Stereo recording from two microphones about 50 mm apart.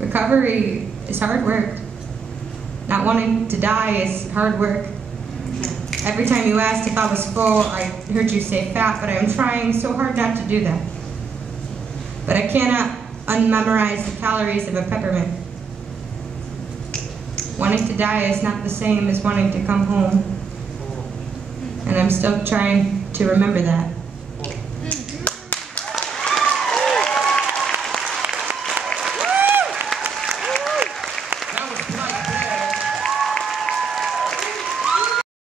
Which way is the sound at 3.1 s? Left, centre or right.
Right.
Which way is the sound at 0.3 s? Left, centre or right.
Right.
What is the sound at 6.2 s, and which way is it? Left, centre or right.
A woman's voice, right.